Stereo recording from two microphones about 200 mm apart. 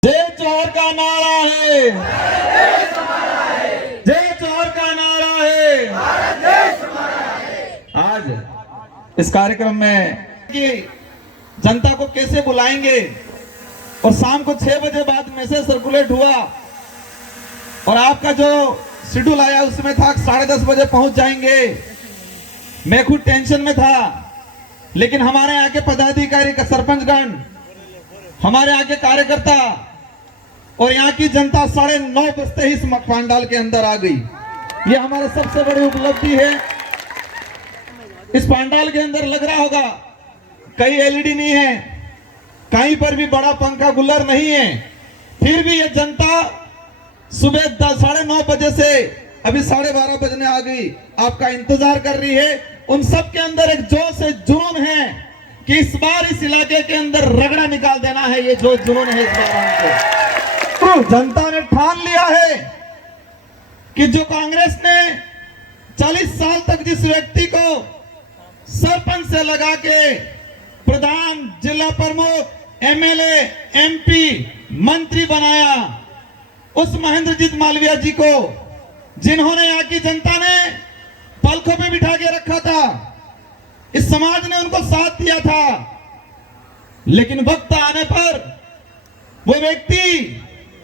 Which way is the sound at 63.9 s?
40° left (ahead or behind).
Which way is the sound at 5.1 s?
60° right (ahead or behind).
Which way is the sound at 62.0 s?
10° left (ahead or behind).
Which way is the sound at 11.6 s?
40° left (ahead or behind).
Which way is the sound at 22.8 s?
40° left (ahead or behind).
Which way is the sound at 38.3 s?
45° left (ahead or behind).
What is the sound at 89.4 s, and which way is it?
A man's voice, 35° left (ahead or behind).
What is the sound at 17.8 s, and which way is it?
A man's voice, 35° left (ahead or behind).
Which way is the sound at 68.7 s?
45° left (ahead or behind).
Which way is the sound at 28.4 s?
40° left (ahead or behind).